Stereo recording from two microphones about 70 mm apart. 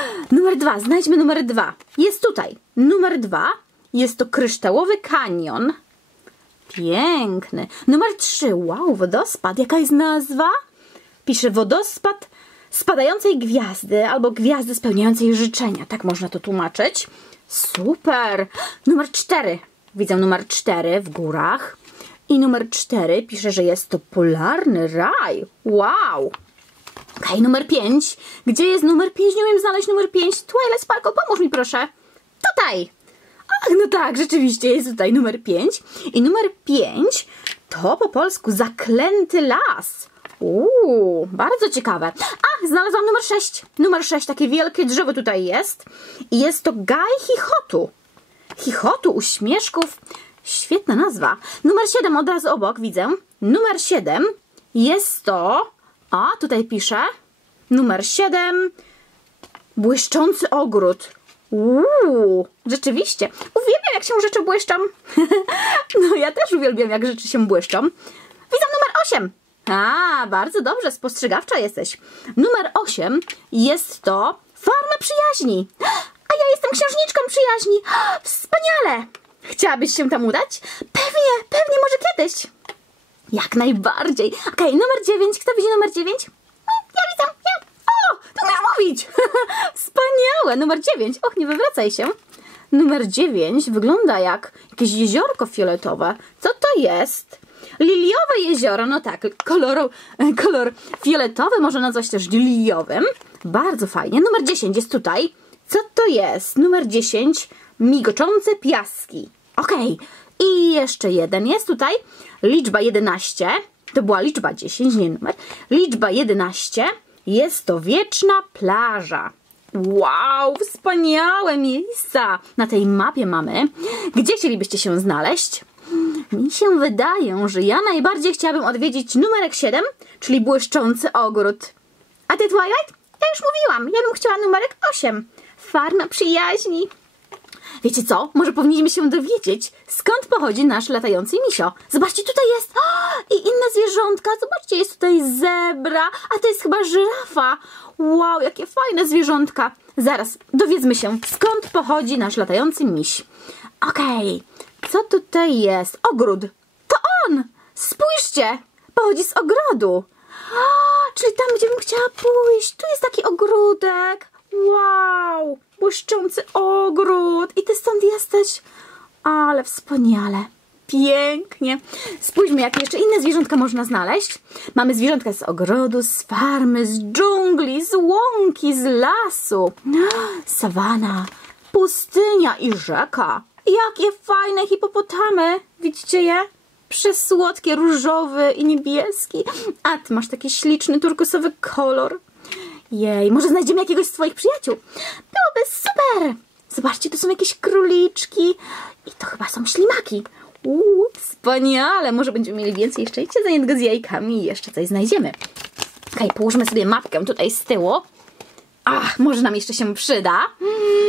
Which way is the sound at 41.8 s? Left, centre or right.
Left.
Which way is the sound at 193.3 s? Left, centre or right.
Left.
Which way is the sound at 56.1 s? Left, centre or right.
Left.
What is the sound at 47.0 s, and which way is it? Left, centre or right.
Speech, left.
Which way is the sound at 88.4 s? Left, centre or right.
Left.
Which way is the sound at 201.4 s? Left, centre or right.
Centre.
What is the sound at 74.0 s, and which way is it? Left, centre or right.
Speech, left.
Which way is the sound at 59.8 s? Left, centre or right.
Left.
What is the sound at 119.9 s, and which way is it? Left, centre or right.
Speech, centre.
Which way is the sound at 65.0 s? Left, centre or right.
Left.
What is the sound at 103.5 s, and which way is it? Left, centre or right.
Speech, left.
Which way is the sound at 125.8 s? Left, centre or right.
Left.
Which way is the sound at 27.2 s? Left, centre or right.
Left.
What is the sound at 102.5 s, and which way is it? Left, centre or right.
Speech, left.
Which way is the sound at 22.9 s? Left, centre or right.
Left.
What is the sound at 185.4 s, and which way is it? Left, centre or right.
Speech, centre.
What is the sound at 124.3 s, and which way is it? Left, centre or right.
Speech, centre.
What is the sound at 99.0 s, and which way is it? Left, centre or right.
A woman's voice, centre.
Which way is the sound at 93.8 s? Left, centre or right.
Left.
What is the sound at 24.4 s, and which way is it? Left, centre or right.
Speech, left.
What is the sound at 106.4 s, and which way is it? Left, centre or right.
Speech, left.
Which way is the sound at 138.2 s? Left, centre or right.
Left.